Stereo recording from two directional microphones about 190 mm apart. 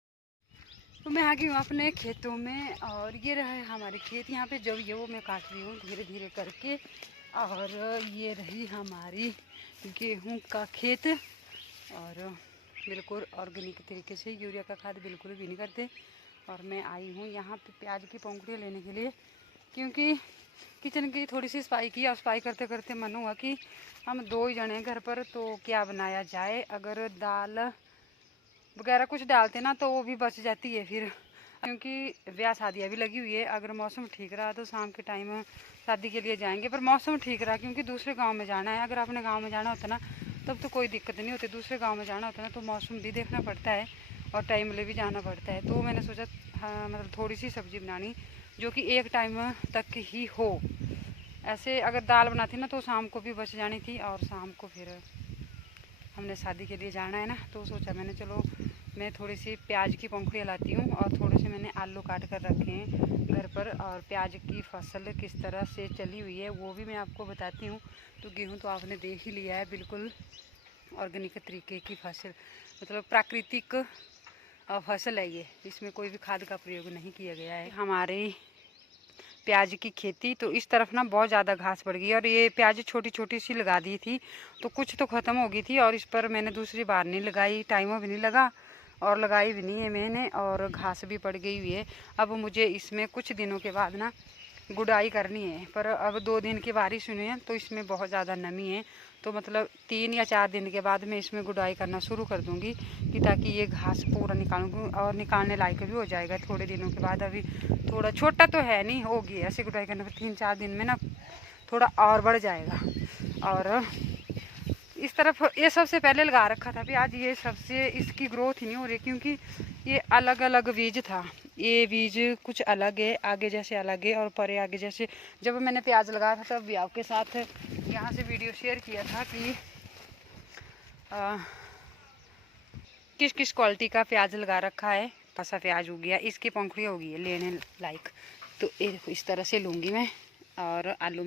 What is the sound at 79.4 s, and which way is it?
Speech, 5° right (ahead or behind).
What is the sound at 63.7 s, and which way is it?
Speech, 20° left (ahead or behind).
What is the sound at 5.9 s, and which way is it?
Speech, 20° left (ahead or behind).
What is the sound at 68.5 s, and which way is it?
Speech, 20° left (ahead or behind).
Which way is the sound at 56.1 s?
10° left (ahead or behind).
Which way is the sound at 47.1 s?
10° left (ahead or behind).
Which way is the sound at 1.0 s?
20° left (ahead or behind).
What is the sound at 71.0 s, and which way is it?
Speech, 15° left (ahead or behind).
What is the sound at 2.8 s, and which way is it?
Speech, 30° left (ahead or behind).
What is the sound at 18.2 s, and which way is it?
Speech, 30° left (ahead or behind).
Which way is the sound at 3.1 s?
20° left (ahead or behind).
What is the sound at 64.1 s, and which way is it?
Speech, 10° left (ahead or behind).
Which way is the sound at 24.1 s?
15° left (ahead or behind).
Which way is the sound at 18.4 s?
20° left (ahead or behind).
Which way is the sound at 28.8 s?
10° left (ahead or behind).